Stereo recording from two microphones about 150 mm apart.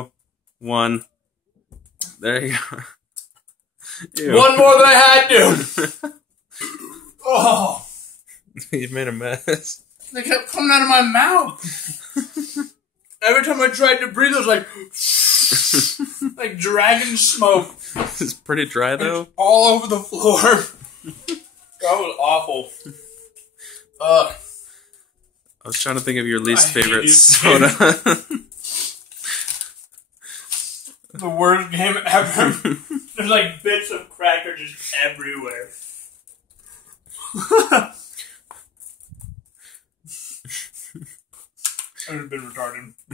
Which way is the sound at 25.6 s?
Centre (ahead or behind).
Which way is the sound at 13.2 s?
Centre (ahead or behind).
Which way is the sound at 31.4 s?
10° right (ahead or behind).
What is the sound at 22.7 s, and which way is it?
Speech, centre (ahead or behind).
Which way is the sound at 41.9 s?
Centre (ahead or behind).